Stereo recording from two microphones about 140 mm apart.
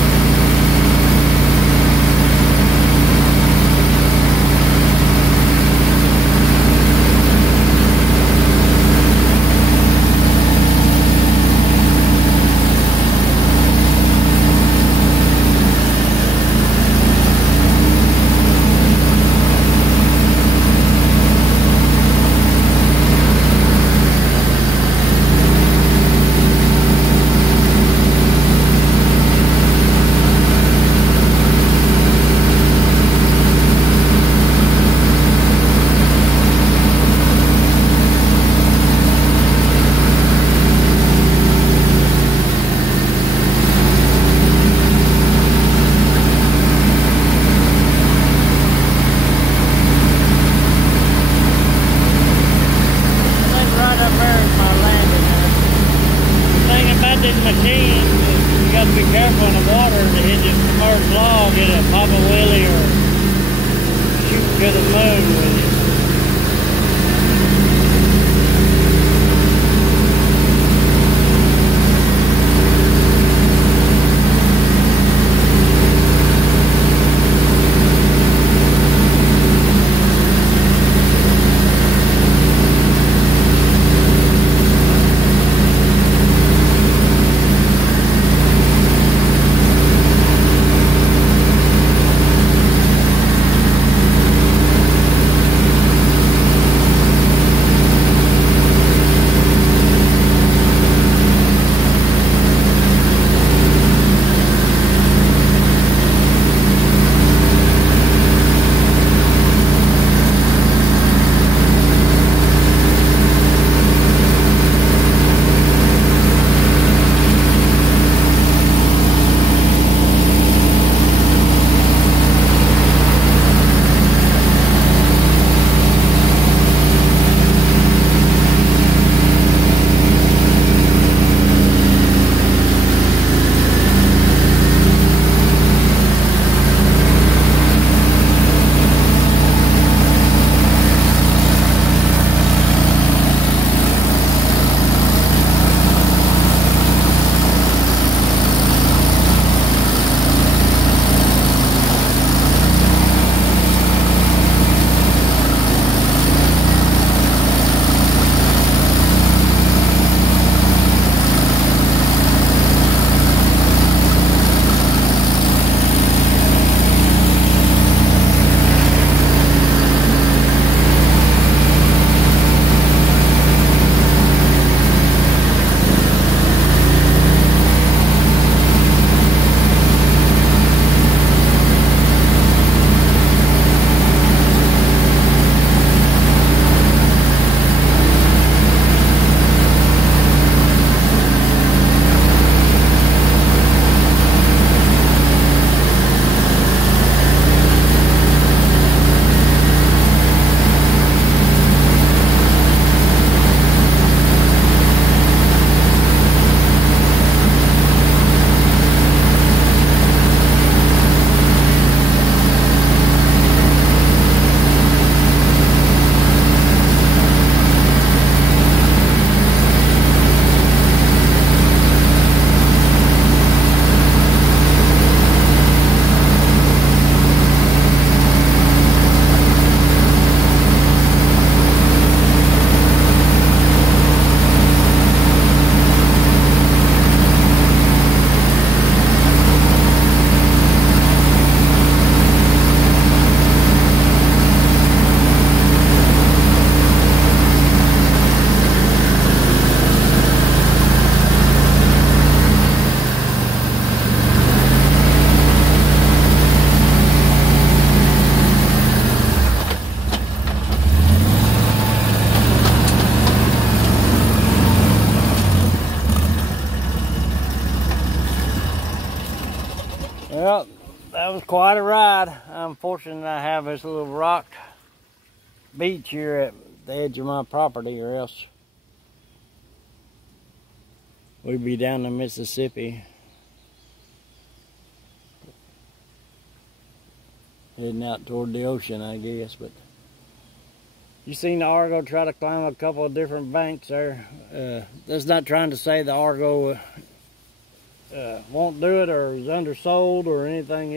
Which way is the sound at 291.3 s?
90° left.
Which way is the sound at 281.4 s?
65° left (ahead or behind).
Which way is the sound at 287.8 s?
35° left (ahead or behind).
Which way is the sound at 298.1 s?
90° left.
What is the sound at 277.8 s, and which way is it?
Speech, 35° left (ahead or behind).